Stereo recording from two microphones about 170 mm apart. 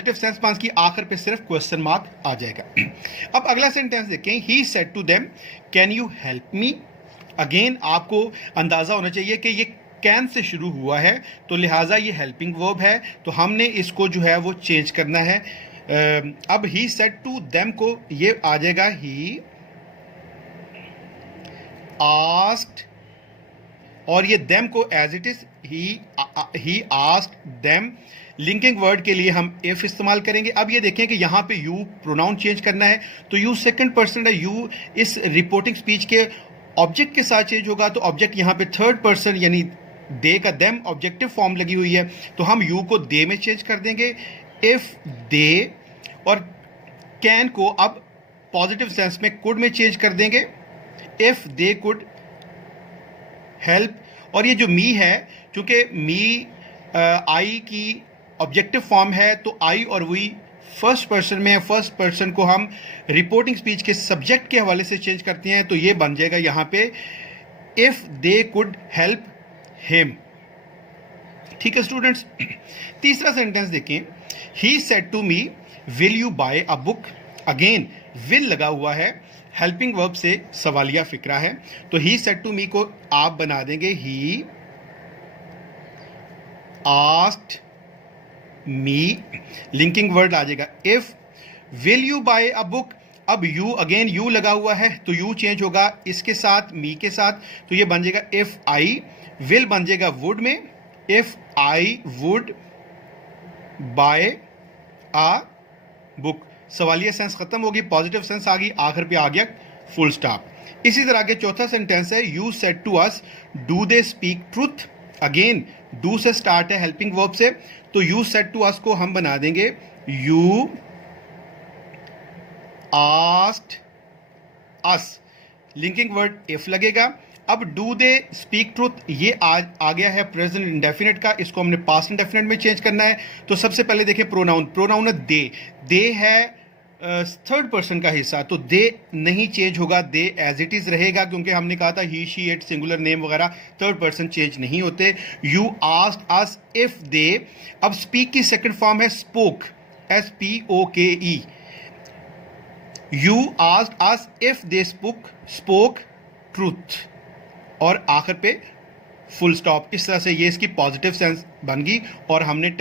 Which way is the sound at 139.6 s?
55° right (ahead or behind).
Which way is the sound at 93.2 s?
50° right (ahead or behind).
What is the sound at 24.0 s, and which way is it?
Speech, 50° right (ahead or behind).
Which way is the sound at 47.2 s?
45° right (ahead or behind).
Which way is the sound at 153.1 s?
60° right (ahead or behind).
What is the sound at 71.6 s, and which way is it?
A woman's voice, 50° right (ahead or behind).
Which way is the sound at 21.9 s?
55° right (ahead or behind).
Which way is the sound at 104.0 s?
50° right (ahead or behind).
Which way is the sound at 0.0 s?
45° right (ahead or behind).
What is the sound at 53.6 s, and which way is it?
Speech, 50° right (ahead or behind).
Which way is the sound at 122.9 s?
55° right (ahead or behind).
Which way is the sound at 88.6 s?
55° right (ahead or behind).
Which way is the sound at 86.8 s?
55° right (ahead or behind).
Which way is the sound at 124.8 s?
55° right (ahead or behind).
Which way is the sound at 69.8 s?
50° right (ahead or behind).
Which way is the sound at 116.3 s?
50° right (ahead or behind).